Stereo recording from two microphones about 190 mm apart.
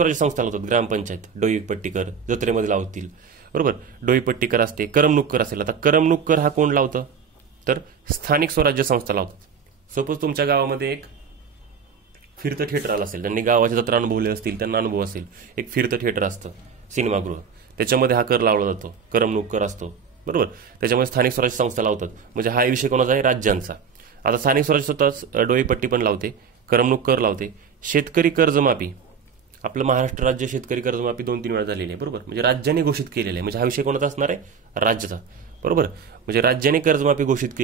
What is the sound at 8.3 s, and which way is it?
Speech, 50° right (ahead or behind).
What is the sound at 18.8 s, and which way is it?
Speech, 45° right (ahead or behind).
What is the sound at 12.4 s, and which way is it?
Speech, 50° right (ahead or behind).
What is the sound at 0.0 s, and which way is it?
Speech, 40° right (ahead or behind).